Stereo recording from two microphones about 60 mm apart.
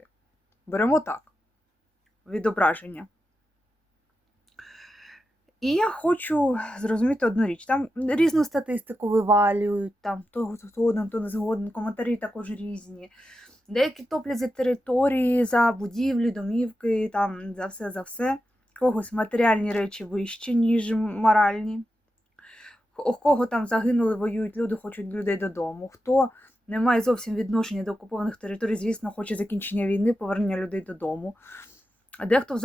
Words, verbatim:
бути. Беремо так, відображення. І я хочу зрозуміти одну річ. Там різну статистику вивалюють, там хто згоден, хто не згоден, коментарі також різні. Деякі топлять за території, за будівлі, домівки, там за все, за все. Когось матеріальні речі вищі, ніж моральні. У кого там загинули, воюють люди, хочуть людей додому. Хто не має зовсім відношення до окупованих територій, звісно, хоче закінчення війни, повернення людей додому. А дехто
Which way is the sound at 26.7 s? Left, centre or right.
Centre.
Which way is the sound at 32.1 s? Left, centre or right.
Left.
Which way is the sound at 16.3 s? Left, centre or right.
Centre.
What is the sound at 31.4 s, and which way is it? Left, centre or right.
Speech, left.